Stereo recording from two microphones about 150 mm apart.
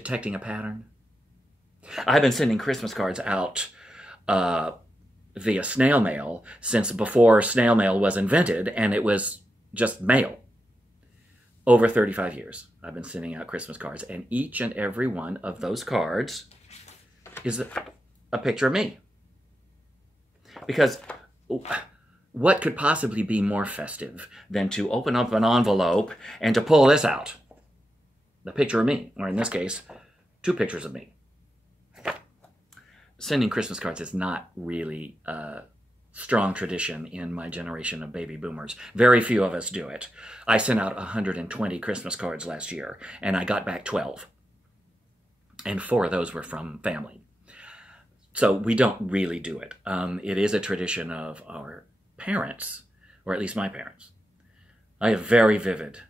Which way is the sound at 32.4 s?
Centre (ahead or behind).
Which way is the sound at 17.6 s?
Centre (ahead or behind).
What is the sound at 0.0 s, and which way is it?
Speech, 10° right (ahead or behind).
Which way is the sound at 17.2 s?
15° left (ahead or behind).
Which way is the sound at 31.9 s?
5° right (ahead or behind).